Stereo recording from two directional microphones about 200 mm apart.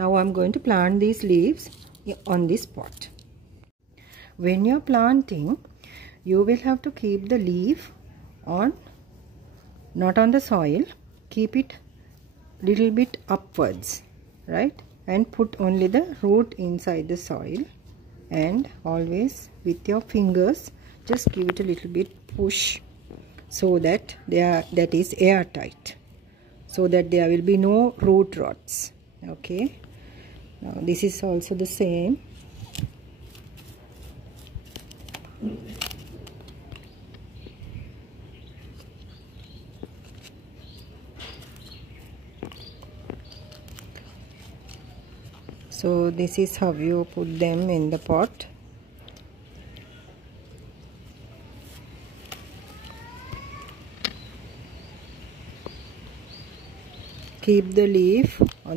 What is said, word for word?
Now I'm going to plant these leaves on this pot. When you're planting, you will have to keep the leaf on, not on the soil, keep it little bit upwards, right? And put only the root inside the soil, and always with your fingers just give it a little bit push so that they are, that is airtight, so that there will be no root rots. Okay, now this is also the same. So this is how you put them in the pot. Keep the leaf on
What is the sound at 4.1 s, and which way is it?
Speech, 55° right (ahead or behind).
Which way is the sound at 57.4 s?
55° right (ahead or behind).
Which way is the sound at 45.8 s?
50° right (ahead or behind).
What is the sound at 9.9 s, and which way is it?
A woman's voice, 55° right (ahead or behind).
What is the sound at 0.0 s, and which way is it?
Speech, 45° right (ahead or behind).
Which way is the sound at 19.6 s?
60° right (ahead or behind).